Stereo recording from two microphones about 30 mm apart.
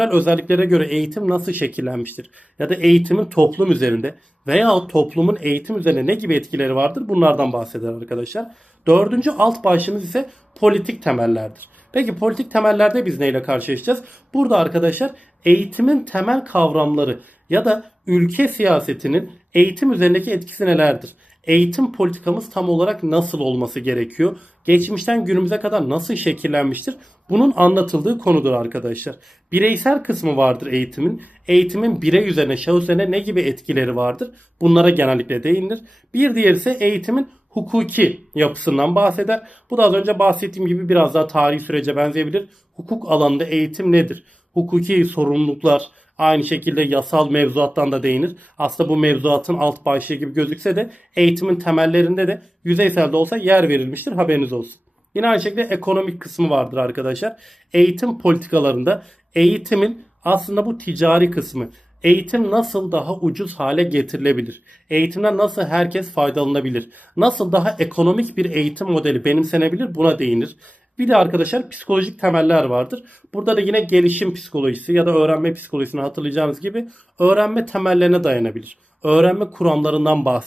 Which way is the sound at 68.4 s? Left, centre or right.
Right.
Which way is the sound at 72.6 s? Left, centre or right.
Centre.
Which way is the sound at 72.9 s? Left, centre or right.
Right.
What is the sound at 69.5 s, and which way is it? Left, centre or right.
Speech, right.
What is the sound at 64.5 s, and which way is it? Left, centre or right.
Speech, right.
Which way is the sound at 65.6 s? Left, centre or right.
Centre.